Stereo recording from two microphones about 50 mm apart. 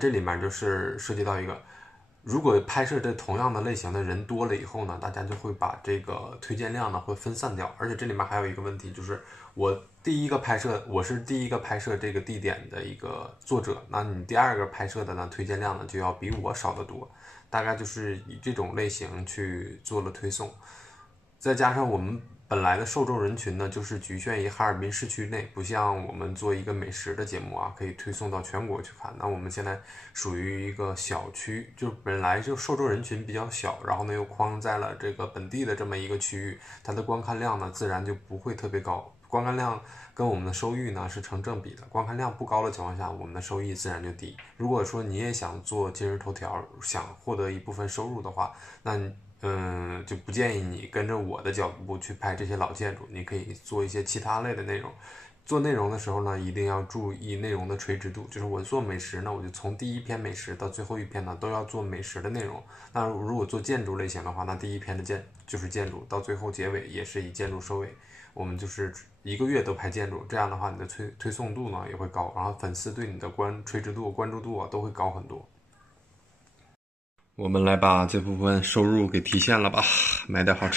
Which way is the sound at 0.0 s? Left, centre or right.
Centre.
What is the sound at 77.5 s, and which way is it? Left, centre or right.
Speech, left.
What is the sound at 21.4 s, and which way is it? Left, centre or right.
Speech, centre.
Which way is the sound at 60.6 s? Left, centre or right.
Centre.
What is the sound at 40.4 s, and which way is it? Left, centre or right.
Speech, centre.